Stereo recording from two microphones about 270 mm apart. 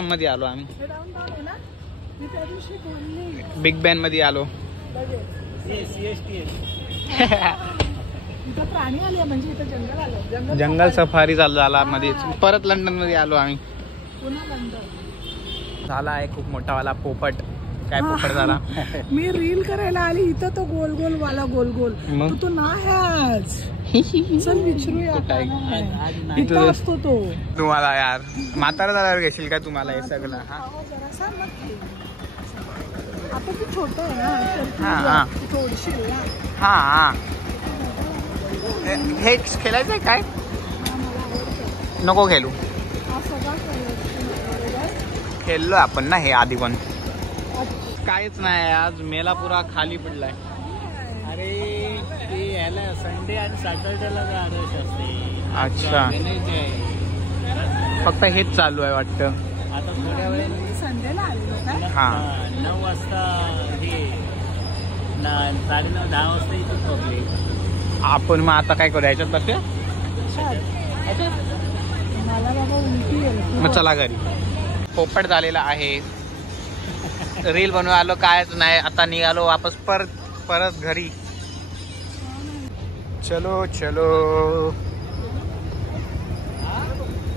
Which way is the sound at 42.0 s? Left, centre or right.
Centre.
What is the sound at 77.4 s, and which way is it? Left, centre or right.
Speech, centre.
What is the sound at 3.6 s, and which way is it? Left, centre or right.
Speech, centre.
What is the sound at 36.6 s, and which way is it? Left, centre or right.
Speech, centre.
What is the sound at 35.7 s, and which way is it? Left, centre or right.
Speech, left.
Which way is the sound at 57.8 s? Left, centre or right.
Centre.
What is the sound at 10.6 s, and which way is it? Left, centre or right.
Speech, centre.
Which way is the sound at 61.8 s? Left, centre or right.
Centre.